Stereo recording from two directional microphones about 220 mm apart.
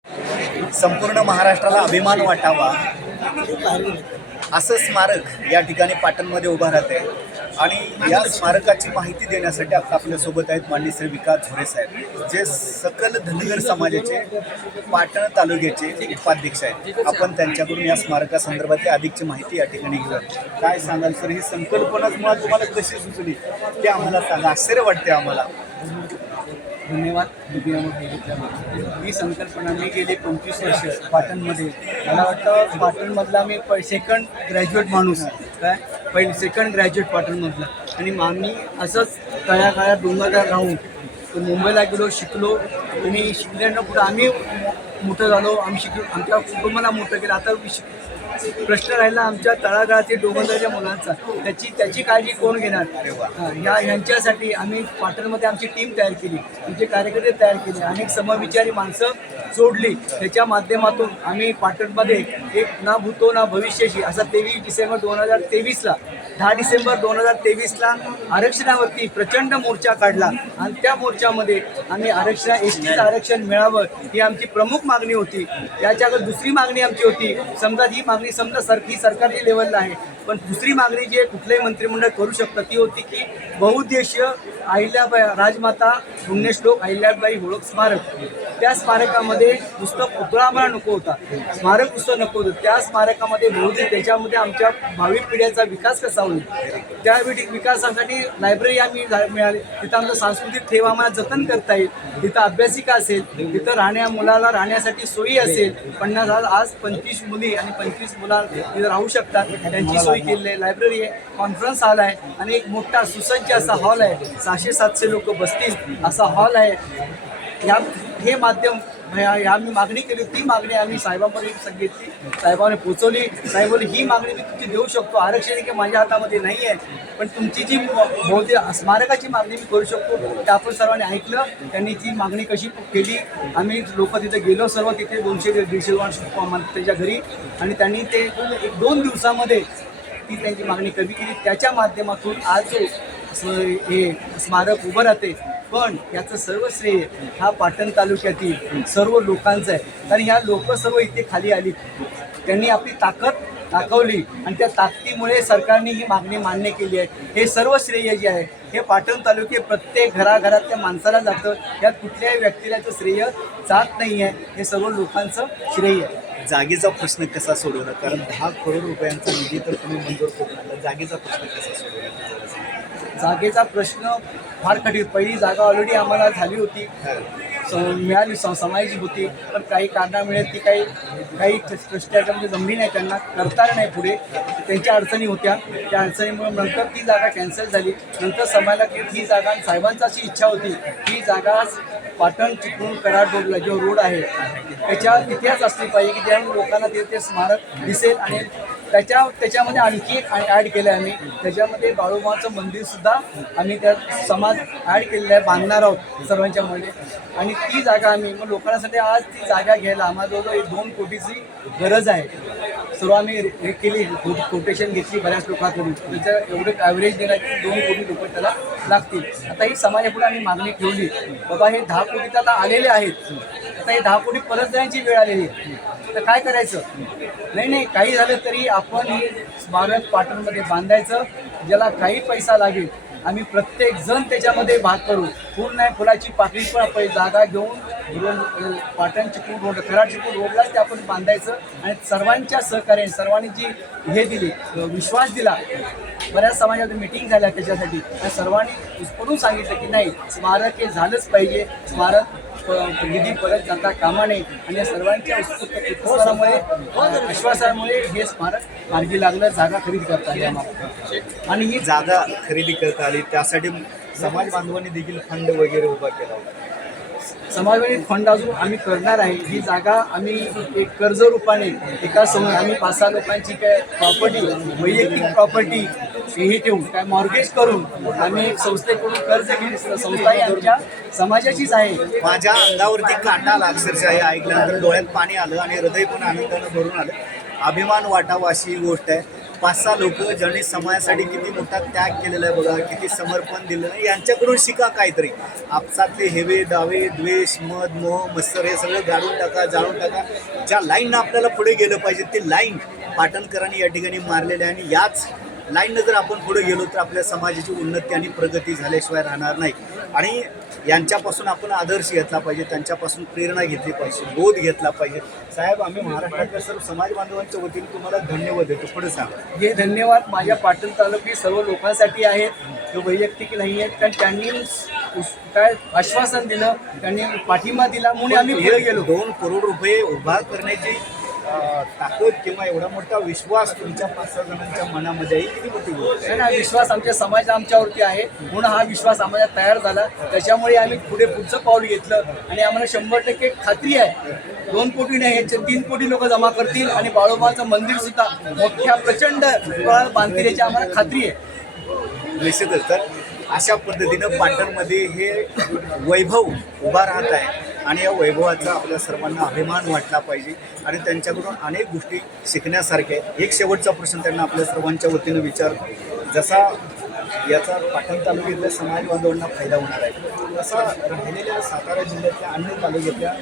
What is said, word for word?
संपूर्ण महाराष्ट्राला अभिमान वाटावा असं स्मारक या ठिकाणी पाटणमध्ये उभं राहते आणि या स्मारकाची माहिती देण्यासाठी आता आपल्यासोबत आहेत माननीय श्री विकास झोरे साहेब, जे सकल धनगर समाजाचे पाटण तालुक्याचे उपाध्यक्ष आहेत. आपण त्यांच्याकडून या स्मारकासंदर्भातली अधिकची माहिती या ठिकाणी घेऊ. काय सांगाल सर, ही संकल्पनाच मुळात तुम्हाला कशी सुचली ते आम्हाला सांगा. आश्चर्य वाटते आम्हाला. धन्यवाद. ही संकल्पना मी गेली पंचवीस वर्ष पाटणमध्ये, मला वाटतं पाटणमधला मी प सेकंड ग्रॅज्युएट माणूस काय पहिले सेकंड ग्रॅज्युएट पाटणमधला. आणि आम्ही असंच तळ्याकाळात डोंगरगाव राहून मुंबईला गेलो, शिकलो. तुम्ही शिकल्यानं पुढं आम्ही मोठं झालो, आम्ही शिकलो, आमच्या कुटुंबाला मोठं केलं. आता प्रश्न राहिला आमच्या तळागाळातील डोंगरगावच्या मुलांचा, त्याची त्याची काळजी कोण घेणार. ह्या ह्यांच्यासाठी आम्ही पाटणमध्ये आमची टीम तयार केली, आमचे कार्यकर्ते तयार केले, अनेक समविचारी माणसं जोडली. त्याच्या माध्यमातून आम्ही पाटणमध्ये एक ना भूतो ना भविष्यशी असा तेवीस डिसेंबर दोन हजार तेवीसला दहा डिसेंबर दोन हजार तेवीसला आरक्षणावरती प्रचंड मोर्चा काढला. आणि त्या मोर्चामध्ये आम्ही आरक्षण एस टीचं आरक्षण मिळावं ही आमची प्रमुख मागणी होती. याच्याकडे दुसरी मागणी आमची होती, समजा ही मागणी समजा सर ही सरकारी लेवलला आहे, पण दुसरी मागणी जी कुठलंही मंत्रिमंडळ करू शकतं ती होती की बहुउद्देशीय अहिल्याबाई राजमाता पुण्यश्लोक अहिल्याबाई होळकर स्मारक. त्या स्मारकामध्ये नुसतं पुतळा आम्हाला नको होता, स्मारक नुसतं नको होतं. त्या स्मारकामध्ये बहुतेक त्याच्यामध्ये आमच्या भावी पिढ्याचा विकास कसा होईल, त्यावेळी विकासासाठी लायब्ररी आम्ही मिळाली. तिथं आमचं सांस्कृतिक ठेवा आम्हाला जतन करता येईल, तिथं अभ्यासिका असेल, तिथं राहण्या मुलाला राहण्यासाठी सोयी असेल. पन्नास हजार आज पंचवीस मुली आणि पंचवीस मुला तिथं राहू शकतात, त्यांची सोय केलेली आहे. लायब्ररी आहे, कॉन्फरन्स हॉल आहे आणि एक मोठा सुसज्ज असा हॉल आहे, सहाशे सातशे लोक बसतील असा हॉल आहे. या हे माध्यम आम्ही मागणी केली, ती मागणी आम्ही साहेबांपर्यंत सांगितली, साहेबांनी पोचवली. साहेबांनी ही मागणी मी तुमची देऊ शकतो, आरक्षण की माझ्या हातामध्ये नाही आहे, पण तुमची जी बहुतेक स्मारकाची मागणी मी करू शकतो ते आपण सर्वांनी ऐकलं. त्यांनी ती मागणी कशी केली, आम्ही लोक तिथे गेलो सर्व, तिथे दोनशे दीडशे माणसं त्यांच्या घरी, आणि त्यांनी ते एक दोन दिवसामध्ये ती त्यांची मागणी कमी केली. त्याच्या माध्यमातून आज जो हे स्मारक उभं राहते. पण याचं सर्व श्रेय हा पाटण तालुक्यातील सर्व लोकांचं आहे, कारण ह्या लोक सर्व इथे खाली आली, त्यांनी आपली ताकद दाखवली आणि त्या ताकदीमुळे सरकारने ही मागणी मान्य केली आहे. हे सर्व श्रेय जे आहे हे पाटण तालुके प्रत्येक घराघरातल्या माणसाला जातं, यात कुठल्याही व्यक्तीला याचं श्रेय जात नाही आहे, हे सर्व लोकांचं श्रेय आहे. जागेचा प्रश्न कसा सोडवला, कारण दहा करोड रुपयांचा निधी तर तुम्ही मंजूर करून आला, जागेचा प्रश्न कसा सोडवला? जागेचा प्रश्न फार कठीण. पहिली जागा ऑलरेडी आम्हाला झाली होती, मिळाली समायची होती, पण काही कारणामुळे ती काही काही ट्रस्ट्याच्यामध्ये जमली नाही, त्यांना करता नाही पुढे, त्यांच्या अडचणी होत्या. त्या अडचणीमुळे नंतर ती जागा कॅन्सल झाली. नंतर समाजाला की ही जागा साहेबांची अशी इच्छा होती, ही जागा पाटण चिपळूण कराड रोडला जो रोड आहे त्याच्या इतिहास असली पाहिजे की ज्या लोकांना ते ते स्मारक दिसेल आणि त्याच्या त्याच्यामध्ये आणखी एक ॲड केलं आहे आम्ही. त्याच्यामध्ये बाळूमामाचं मंदिरसुद्धा आम्ही त्यात समाज ॲड केलेलं आहे, बांधणार आहोत सर्वांच्यामध्ये. आणि ती जागा आम्ही मग लोकांसाठी आज ती जागा घ्यायला आम्हाला जवळजवळ एक दोन कोटीची गरज आहे. सर्व आम्ही हे केली, कोटेशन घेतली बऱ्याच लोकांकडून. त्याचं एवढं ॲव्हरेज देण्याची दोन कोटी रुपये त्याला लागतील. आता ही समाजापुढे आम्ही मागणी ठेवली, बाबा हे दहा कोटी तर आता आलेले आहेत, आता हे दहा कोटी परत जाण्याची वेळ आलेली आहे, तर काय करायचं? नाही नाही काही झालं तरी आपण हे स्मारक पाटणमध्ये बांधायचं, ज्याला काही पैसा लागेल आम्ही प्रत्येक जण त्याच्यामध्ये भाग करू. फुल नाही फुलाची पाकळी पण आपण जागा घेऊन पाटण चिपळूण रोड कराड चिपळूण रोडलाच ते आपण बांधायचं. आणि सर्वांच्या सहकार्याने सर्वांनी जी हे दिली विश्वास दिला, बऱ्याच समाजात मिटिंग झाल्या त्याच्यासाठी, आणि सर्वांनी उत्स्फूर्त सांगितलं की नाही स्मारक हे झालंच पाहिजे, स्मारक निधी परत जाता कामा नये. आणि सर्वांच्या उत्स्फूर्त प्रतिसादामुळे विश्वासामुळे हे स्मारक मार्गी लागलं, जागा खरेदी करता आली आम्हाला. आणि ही जागा खरेदी करता आली त्यासाठी समाज बांधवांनी देखील फंड वगैरे उभा केला होता. समाजवादी फंड अजून आम्ही करणार आहे. ही जागा आम्ही एक कर्ज रूपाने एका समोर आम्ही पाच सहा लोकांची काय प्रॉपर्टी वैयक्तिक प्रॉपर्टी हे ठेवून काय मॉर्गेज करून आम्ही एक संस्थेकडून कर्ज घेतली. संस्था ही आमच्या समाजाचीच आहे. माझ्या अंगावरती काटा आला अक्षरशः हे ऐकल्यानंतर, डोळ्यात पाणी आलं आणि हृदय पण आनंदानं भरून आलं. अभिमान वाटावा अशी गोष्ट आहे. पाच सहा लोक ज्यांनी समाजासाठी किती मोठा त्याग केलेला आहे बघा, किती समर्पण दिलेलं आहे, यांच्याकडून शिका काहीतरी. आपसातले हेवे दावे द्वेष मद मोह मत्सर हे सगळं गाडून टाका, जाळून टाका. ज्या लाईननं आपल्याला पुढे गेलं पाहिजे ते लाईन पाटणकरांनी या ठिकाणी मारलेलं आहे. आणि याच लाईननं जर आपण पुढे गेलो तर आपल्या समाजाची उन्नती आणि प्रगती झाल्याशिवाय राहणार नाही. आणि यांच्यापासून आपण आदर्श घेतला पाहिजे, त्यांच्यापासून प्रेरणा घेतली पाहिजे, बोध घेतला पाहिजे. साहेब, आम्ही महाराष्ट्रातल्या सर्व समाज बांधवांच्या वतीने तुम्हाला धन्यवाद देतो. पुढे सांगा. हे धन्यवाद माझ्या पाटण तालुक्यातील सर्व लोकांसाठी आहेत, जो वैयक्तिक नाही आहेत, कारण त्यांनी काय आश्वासन दिलं, त्यांनी पाठिंबा दिला म्हणून आम्ही पुढे गेलो. दोन करोड रुपये उभा करण्याची ताकद किंवा एवढा मोठा विश्वास तुमच्या पाच सहा जणांच्या मनामध्ये किती मोठी गोष्ट आहे. हा विश्वास आमच्या समाज आमच्यावरती आहे म्हणून हा विश्वास आम्हाला तयार झाला. त्याच्यामुळे आम्ही पुढे पुढचं पाऊल घेतलं आणि आम्हाला शंभर टक्के खात्री आहे दोन कोटी नाही याचे तीन कोटी लोक जमा करतील आणि बाळूमामाचं मंदिर सुद्धा मोठ्या प्रचंड बांधतील याची आम्हाला खात्री आहे. निश्चितच. तर अशा पद्धतीनं पाटणमध्ये हे वैभव उभा राहत आहे आणि या वैभवाचा आपल्या सर्वांना अभिमान वाटला पाहिजे आणि त्यांच्याकडून अनेक गोष्टी शिकण्यासारख्या आहेत. एक शेवटचा प्रश्न त्यांना आपल्या सर्वांच्या वतीनं विचारतो. जसा याचा पाटण तालुक्यातल्या समाज बांधवांना फायदा होणार आहे, तसा राहिलेल्या सातारा जिल्ह्यातल्या अन्य तालुक्यातल्या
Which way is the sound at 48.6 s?
10° left (ahead or behind).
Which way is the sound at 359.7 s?
15° right (ahead or behind).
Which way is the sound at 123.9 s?
10° left (ahead or behind).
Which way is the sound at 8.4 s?
10° right (ahead or behind).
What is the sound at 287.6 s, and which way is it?
A man's voice, 10° right (ahead or behind).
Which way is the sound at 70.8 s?
10° left (ahead or behind).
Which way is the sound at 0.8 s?
10° right (ahead or behind).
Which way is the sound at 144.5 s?
10° left (ahead or behind).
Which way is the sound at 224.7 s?
10° left (ahead or behind).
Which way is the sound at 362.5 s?
15° right (ahead or behind).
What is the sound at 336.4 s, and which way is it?
Speech, 10° left (ahead or behind).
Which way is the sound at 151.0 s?
10° left (ahead or behind).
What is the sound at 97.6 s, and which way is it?
A woman's voice, 10° left (ahead or behind).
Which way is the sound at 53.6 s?
10° left (ahead or behind).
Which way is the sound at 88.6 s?
10° left (ahead or behind).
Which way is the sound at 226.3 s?
10° left (ahead or behind).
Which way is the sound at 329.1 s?
10° right (ahead or behind).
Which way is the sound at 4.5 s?
15° right (ahead or behind).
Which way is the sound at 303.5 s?
15° right (ahead or behind).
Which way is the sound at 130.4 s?
10° left (ahead or behind).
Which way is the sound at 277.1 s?
10° left (ahead or behind).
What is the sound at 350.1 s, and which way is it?
A man's voice, 10° left (ahead or behind).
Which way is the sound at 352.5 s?
15° right (ahead or behind).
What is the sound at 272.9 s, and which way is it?
Speech, 10° left (ahead or behind).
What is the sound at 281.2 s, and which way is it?
A woman's voice, 10° left (ahead or behind).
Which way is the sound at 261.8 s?
15° right (ahead or behind).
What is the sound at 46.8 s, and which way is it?
Speech, 5° left (ahead or behind).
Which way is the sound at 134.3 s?
10° left (ahead or behind).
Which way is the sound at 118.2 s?
10° left (ahead or behind).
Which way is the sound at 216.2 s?
10° left (ahead or behind).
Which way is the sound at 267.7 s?
10° left (ahead or behind).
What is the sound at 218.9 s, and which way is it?
A man's voice, 10° left (ahead or behind).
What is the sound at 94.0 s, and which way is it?
A woman's voice, 10° left (ahead or behind).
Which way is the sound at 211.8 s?
10° left (ahead or behind).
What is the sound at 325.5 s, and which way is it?
A man's voice, 10° left (ahead or behind).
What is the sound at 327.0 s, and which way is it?
Speech, 10° left (ahead or behind).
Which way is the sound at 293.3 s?
10° right (ahead or behind).